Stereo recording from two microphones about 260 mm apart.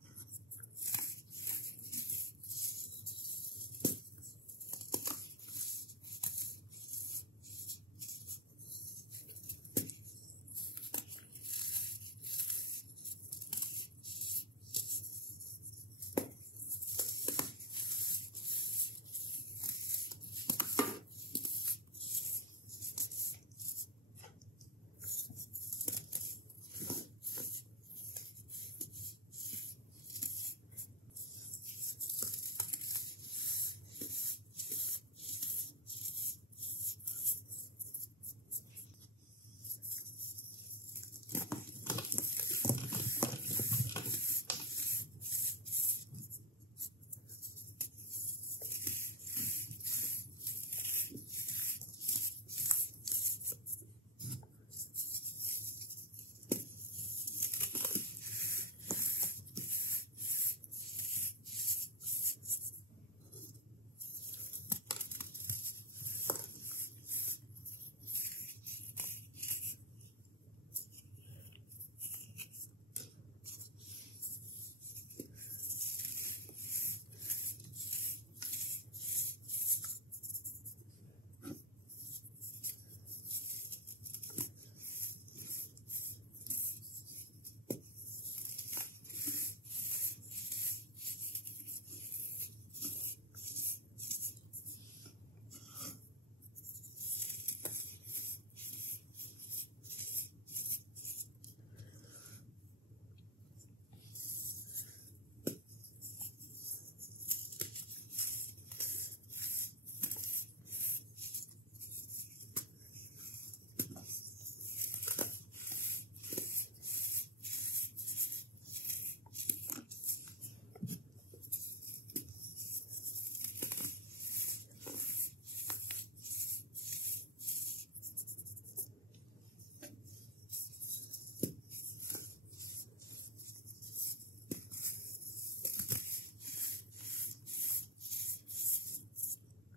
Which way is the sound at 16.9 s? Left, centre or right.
Centre.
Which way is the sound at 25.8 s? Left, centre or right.
Centre.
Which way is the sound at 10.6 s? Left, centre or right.
Centre.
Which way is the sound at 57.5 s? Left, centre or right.
Centre.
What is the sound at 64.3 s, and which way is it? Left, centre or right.
Tearing, centre.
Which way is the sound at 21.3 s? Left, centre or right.
Centre.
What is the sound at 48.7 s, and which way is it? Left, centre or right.
Rub, centre.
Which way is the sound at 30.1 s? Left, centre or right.
Centre.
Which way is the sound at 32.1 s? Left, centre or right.
Centre.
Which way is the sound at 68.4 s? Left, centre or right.
Centre.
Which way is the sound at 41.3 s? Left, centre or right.
Centre.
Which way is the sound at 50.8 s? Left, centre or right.
Centre.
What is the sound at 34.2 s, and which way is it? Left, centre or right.
Rub, centre.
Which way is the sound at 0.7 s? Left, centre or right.
Centre.